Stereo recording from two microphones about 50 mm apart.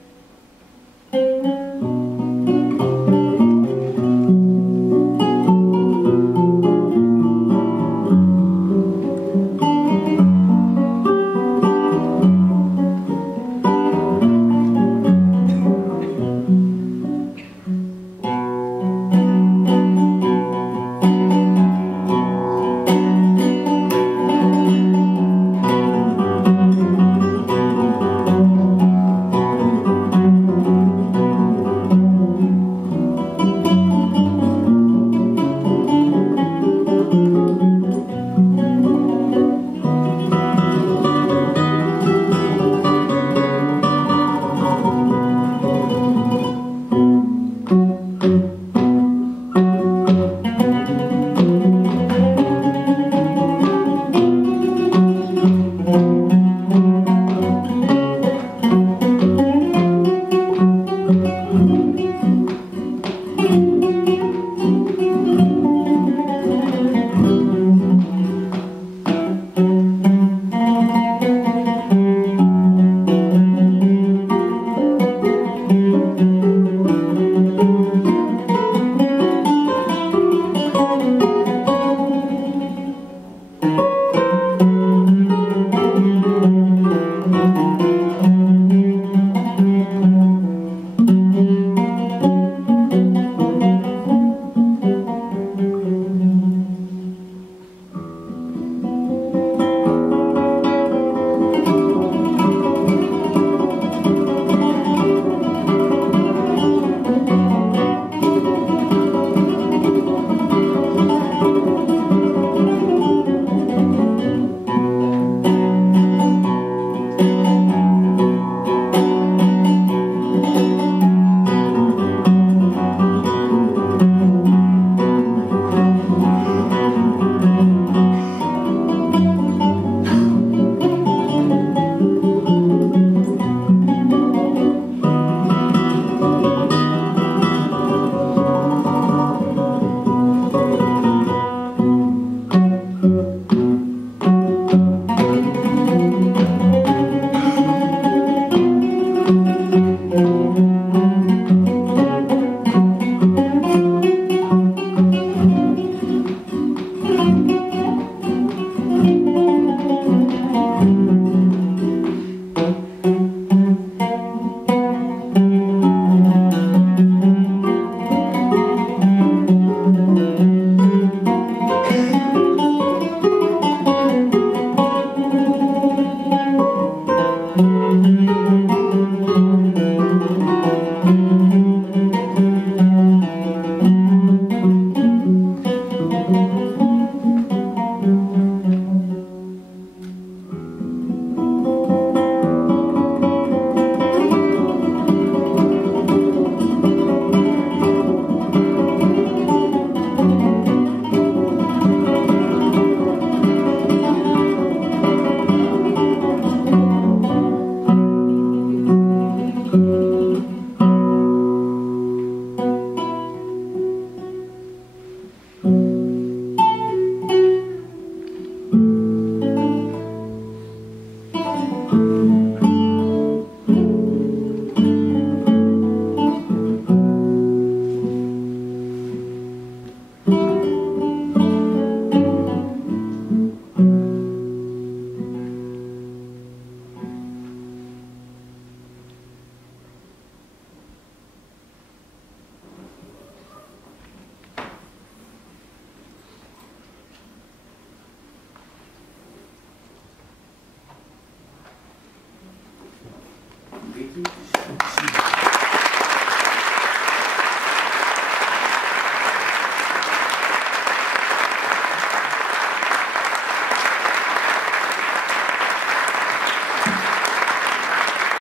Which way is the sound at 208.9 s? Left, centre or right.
Left.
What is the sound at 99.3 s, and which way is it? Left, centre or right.
Music, left.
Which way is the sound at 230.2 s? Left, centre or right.
Left.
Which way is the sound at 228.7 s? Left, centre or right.
Centre.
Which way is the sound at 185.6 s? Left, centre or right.
Left.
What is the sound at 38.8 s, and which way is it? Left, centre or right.
Music, left.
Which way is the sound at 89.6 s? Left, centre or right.
Left.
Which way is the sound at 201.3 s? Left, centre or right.
Left.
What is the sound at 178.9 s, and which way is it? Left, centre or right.
Music, left.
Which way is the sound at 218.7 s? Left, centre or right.
Left.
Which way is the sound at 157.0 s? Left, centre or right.
Left.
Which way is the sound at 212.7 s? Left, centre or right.
Left.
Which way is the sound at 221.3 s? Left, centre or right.
Left.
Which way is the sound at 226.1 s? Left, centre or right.
Left.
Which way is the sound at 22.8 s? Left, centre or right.
Left.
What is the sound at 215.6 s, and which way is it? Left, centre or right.
Music, left.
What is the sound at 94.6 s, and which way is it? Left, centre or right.
Guitar, left.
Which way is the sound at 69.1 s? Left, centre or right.
Left.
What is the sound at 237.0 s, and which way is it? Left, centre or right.
Music, left.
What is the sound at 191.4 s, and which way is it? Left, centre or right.
Music, left.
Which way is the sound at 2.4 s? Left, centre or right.
Left.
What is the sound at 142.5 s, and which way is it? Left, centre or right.
Music, left.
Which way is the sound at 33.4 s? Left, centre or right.
Left.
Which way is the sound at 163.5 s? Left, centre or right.
Left.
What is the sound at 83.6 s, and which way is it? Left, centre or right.
Music, left.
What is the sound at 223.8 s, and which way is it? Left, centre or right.
Music, centre.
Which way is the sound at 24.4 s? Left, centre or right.
Left.